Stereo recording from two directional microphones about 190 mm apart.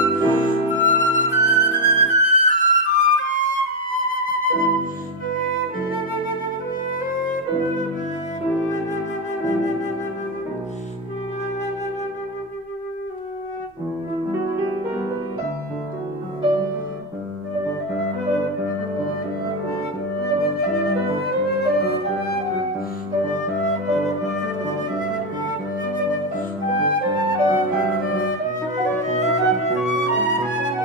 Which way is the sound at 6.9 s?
45° left (ahead or behind).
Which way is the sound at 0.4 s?
45° left (ahead or behind).